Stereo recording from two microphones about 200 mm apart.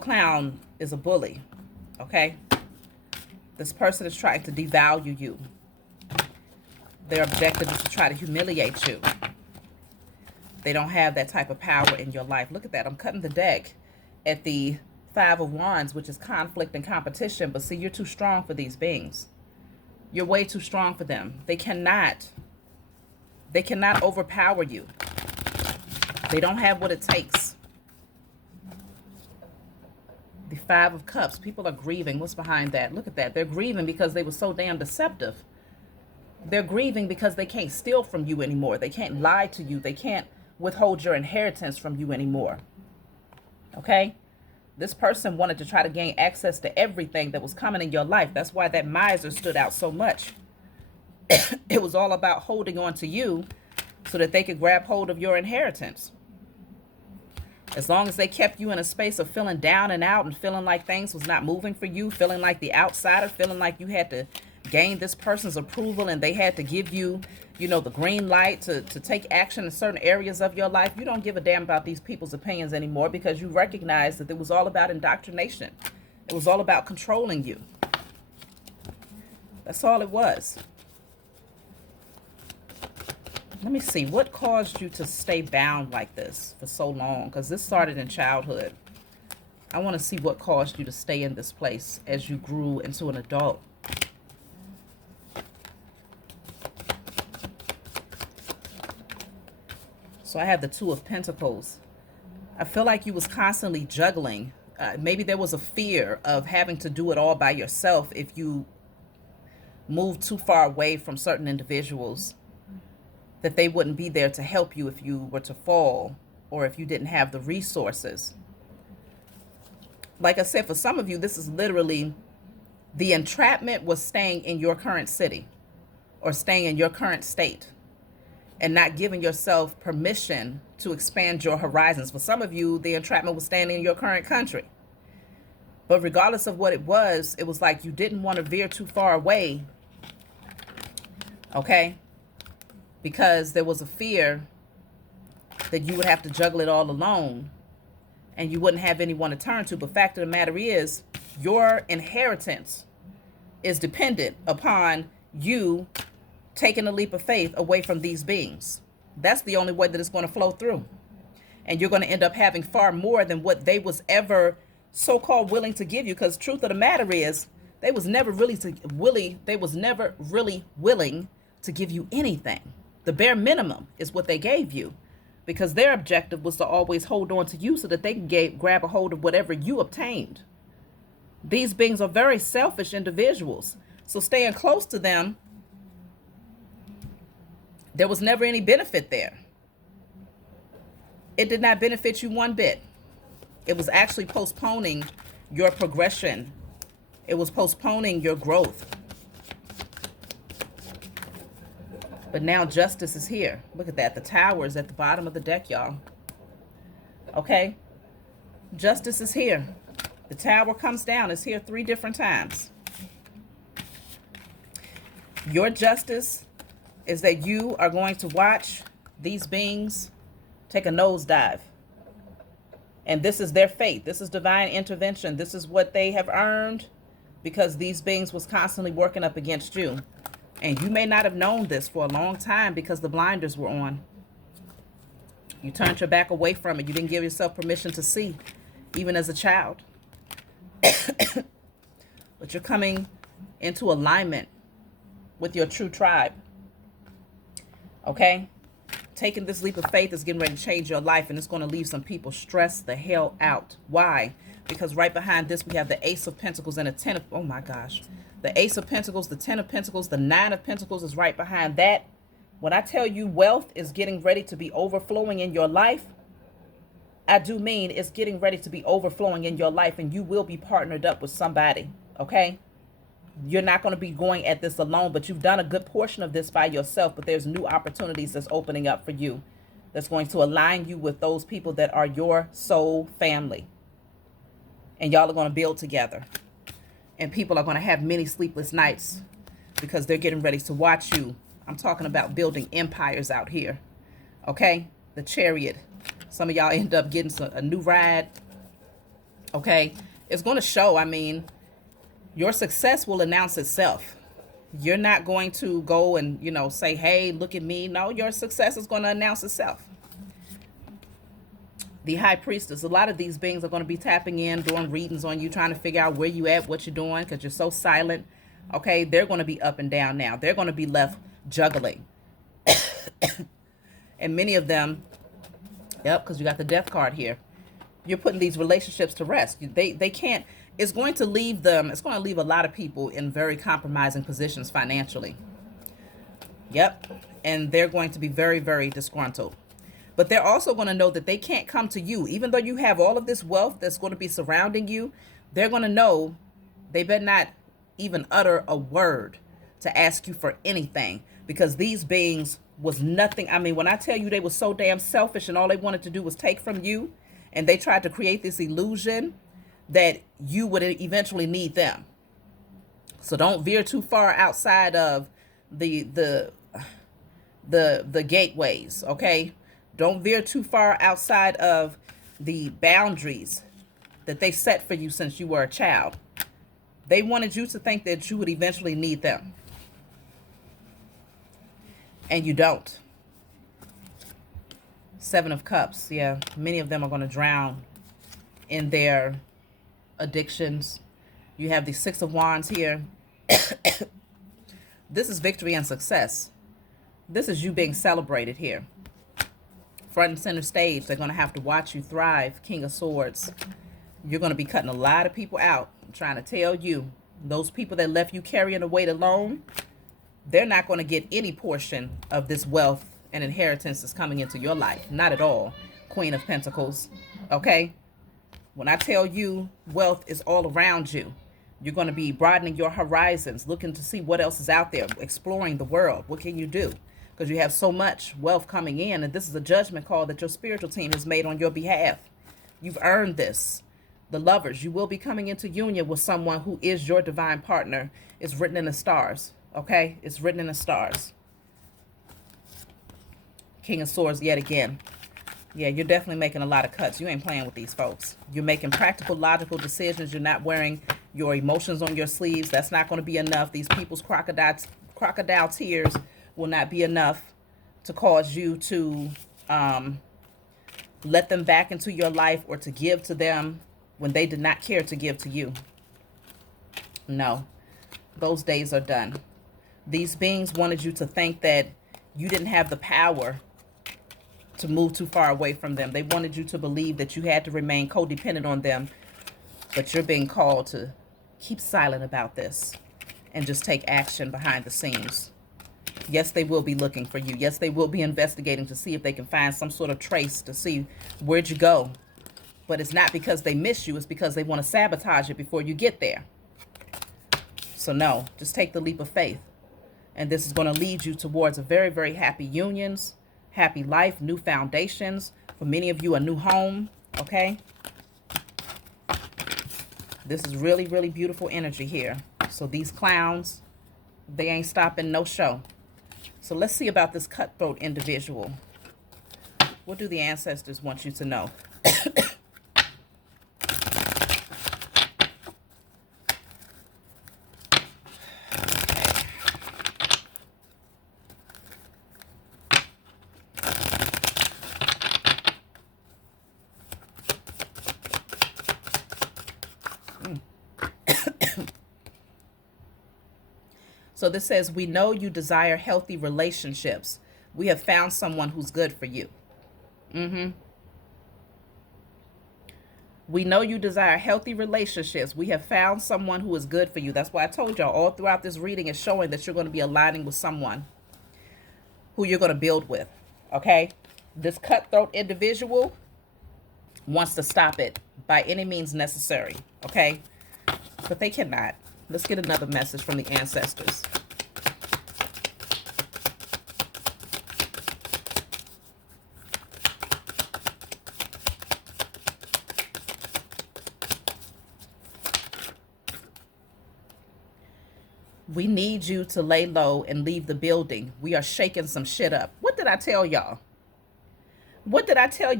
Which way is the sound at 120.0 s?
10° right (ahead or behind).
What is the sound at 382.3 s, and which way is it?
Speech, 15° right (ahead or behind).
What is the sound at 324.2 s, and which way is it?
Speech, 15° right (ahead or behind).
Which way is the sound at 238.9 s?
10° right (ahead or behind).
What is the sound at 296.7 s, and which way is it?
A woman's voice, 20° right (ahead or behind).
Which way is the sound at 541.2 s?
15° right (ahead or behind).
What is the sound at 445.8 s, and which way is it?
Speech, 10° right (ahead or behind).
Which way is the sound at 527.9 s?
35° left (ahead or behind).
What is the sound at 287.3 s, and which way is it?
A woman's voice, 10° right (ahead or behind).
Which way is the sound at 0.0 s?
10° right (ahead or behind).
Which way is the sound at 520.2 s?
15° right (ahead or behind).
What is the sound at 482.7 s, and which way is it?
Computer keyboard, 40° left (ahead or behind).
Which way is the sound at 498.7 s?
15° right (ahead or behind).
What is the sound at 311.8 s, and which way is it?
Speech, 10° right (ahead or behind).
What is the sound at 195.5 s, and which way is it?
Speech, 10° right (ahead or behind).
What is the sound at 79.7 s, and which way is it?
Speech, 10° right (ahead or behind).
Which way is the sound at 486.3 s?
10° right (ahead or behind).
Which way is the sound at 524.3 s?
35° left (ahead or behind).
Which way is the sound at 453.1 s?
15° right (ahead or behind).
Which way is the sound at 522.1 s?
15° right (ahead or behind).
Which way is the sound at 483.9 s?
15° right (ahead or behind).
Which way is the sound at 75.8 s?
35° left (ahead or behind).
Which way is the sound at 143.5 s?
90° right.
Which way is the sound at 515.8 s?
35° left (ahead or behind).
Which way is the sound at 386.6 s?
10° right (ahead or behind).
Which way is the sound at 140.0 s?
35° left (ahead or behind).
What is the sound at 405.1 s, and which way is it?
Speech, 15° right (ahead or behind).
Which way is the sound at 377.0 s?
10° right (ahead or behind).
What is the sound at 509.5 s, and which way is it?
Typewriter, 35° left (ahead or behind).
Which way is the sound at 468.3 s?
15° right (ahead or behind).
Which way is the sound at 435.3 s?
10° right (ahead or behind).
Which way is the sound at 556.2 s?
85° right.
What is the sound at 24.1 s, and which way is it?
Speech, 15° right (ahead or behind).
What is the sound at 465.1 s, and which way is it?
Speech, 10° right (ahead or behind).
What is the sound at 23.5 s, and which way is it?
Speech, 10° right (ahead or behind).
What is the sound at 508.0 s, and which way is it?
Scissors, 30° left (ahead or behind).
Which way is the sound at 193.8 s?
10° right (ahead or behind).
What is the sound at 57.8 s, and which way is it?
A woman's voice, 10° right (ahead or behind).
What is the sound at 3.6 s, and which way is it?
Speech, 10° right (ahead or behind).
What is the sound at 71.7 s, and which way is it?
Speech, 10° right (ahead or behind).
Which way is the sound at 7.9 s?
10° right (ahead or behind).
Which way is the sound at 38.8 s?
15° right (ahead or behind).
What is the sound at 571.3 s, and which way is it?
Speech, 15° right (ahead or behind).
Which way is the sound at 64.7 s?
10° right (ahead or behind).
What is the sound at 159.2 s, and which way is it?
Speech, 15° right (ahead or behind).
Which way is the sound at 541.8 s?
35° left (ahead or behind).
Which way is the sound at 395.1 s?
15° right (ahead or behind).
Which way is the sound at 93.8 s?
40° left (ahead or behind).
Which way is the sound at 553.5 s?
10° right (ahead or behind).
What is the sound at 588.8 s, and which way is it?
Speech, 15° right (ahead or behind).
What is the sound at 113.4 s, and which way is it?
Speech, 10° right (ahead or behind).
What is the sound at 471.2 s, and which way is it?
Speech, 10° right (ahead or behind).